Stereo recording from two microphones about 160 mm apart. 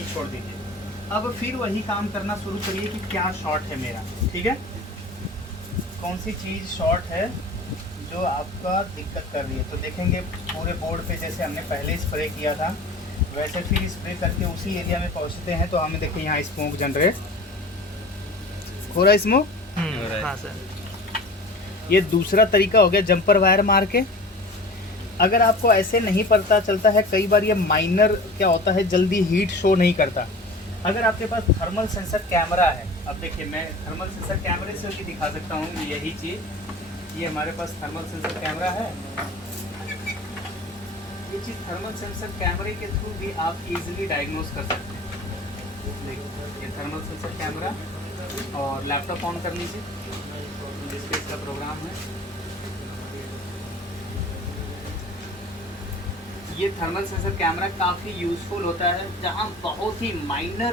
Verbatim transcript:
छोड़ दीजिए। अब फिर वही काम करना शुरू करिए कि क्या शॉर्ट है मेरा, ठीक है, कौन सी चीज़ शॉर्ट है जो आपका दिक्कत कर रही है। तो देखेंगे पूरे बोर्ड पे जैसे हमने पहले स्प्रे किया था वैसे फिर स्प्रे करके उसी एरिया में पहुंचते हैं। तो हमें देखिए यहाँ स्मोक जनरेट हो रहा है, स्मोक। हाँ सर, ये दूसरा तरीका हो गया जंपर वायर मार के। अगर आपको ऐसे नहीं पता चलता है, कई बार ये माइनर क्या होता है, जल्दी हीट शो नहीं करता। अगर आपके पास थर्मल सेंसर कैमरा है, अब देखिए मैं थर्मल सेंसर कैमरे से भी दिखा सकता हूँ यही चीज़। ये हमारे पास थर्मल सेंसर कैमरा है। ये चीज़ थर्मल सेंसर कैमरे के थ्रू भी आप इजीली डायग्नोस कर सकते हैं। देखिए ये थर्मल सेंसर कैमरा, और लैपटॉप ऑन कर लीजिए जिसके इसका प्रोग्राम है। ये थर्मल सेंसर कैमरा काफ़ी यूज़फुल होता है जहाँ बहुत ही माइनर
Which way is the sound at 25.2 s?
65° left (ahead or behind).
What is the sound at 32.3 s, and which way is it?
Speech, 15° left (ahead or behind).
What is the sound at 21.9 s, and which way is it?
Speech, 80° left.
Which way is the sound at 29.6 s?
60° left (ahead or behind).